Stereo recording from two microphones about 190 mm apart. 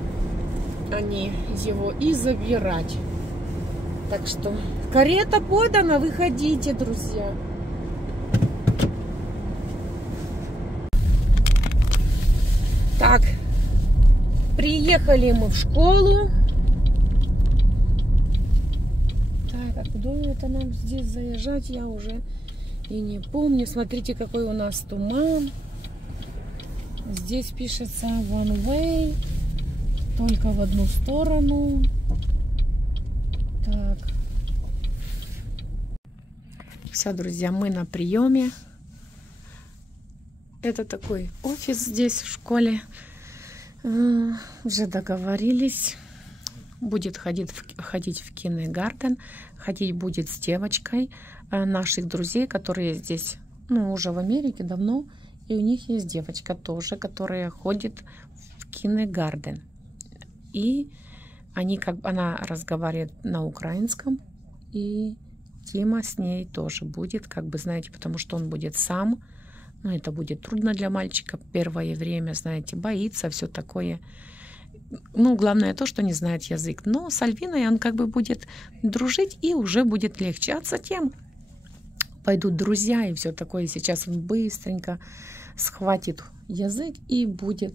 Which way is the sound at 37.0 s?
10° left (ahead or behind).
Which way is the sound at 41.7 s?
5° right (ahead or behind).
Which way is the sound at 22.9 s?
30° right (ahead or behind).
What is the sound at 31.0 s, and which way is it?
Speech, 35° right (ahead or behind).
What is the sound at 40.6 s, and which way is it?
Speech, 10° left (ahead or behind).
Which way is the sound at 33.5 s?
35° right (ahead or behind).